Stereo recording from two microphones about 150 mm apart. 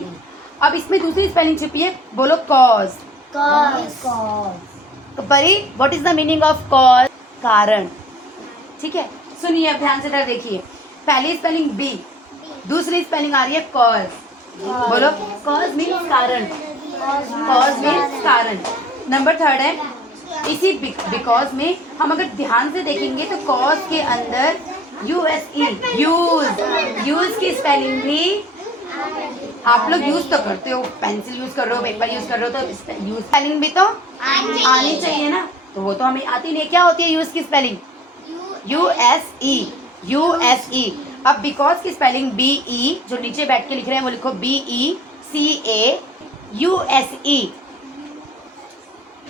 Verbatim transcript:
अब इसमें दूसरी स्पेलिंग छुपी है, बोलो कॉज। तो परी what is the meaning of cause? कारण। ठीक है, सुनिए अब ध्यान से इधर देखिए। पहली स्पेलिंग बी, दूसरी स्पेलिंग आ रही है कॉज। बोलो कॉज मीन्स कारण। कॉज मीन्स कारण। नंबर थर्ड है इसी बिकॉज में हम अगर ध्यान से देखेंगे तो कॉज के अंदर U S E use use की स्पेलिंग भी आप लोग यूज तो करते हो, पेंसिल यूज कर रहे हो, पेपर यूज कर रहे हो, तो यूज स्पेलिंग भी तो आनी चाहिए ना, तो वो तो हमें आती नहीं। क्या होती है यूज की spelling? U S E U S E. अब बिकॉज की स्पेलिंग बी ई, जो नीचे बैठ के लिख रहे हैं वो लिखो बी ई सी ए यू एस ई।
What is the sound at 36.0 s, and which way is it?
A woman's voice, 15° left (ahead or behind).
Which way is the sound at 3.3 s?
Centre (ahead or behind).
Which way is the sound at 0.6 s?
20° left (ahead or behind).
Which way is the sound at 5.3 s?
20° left (ahead or behind).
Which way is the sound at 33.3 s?
15° left (ahead or behind).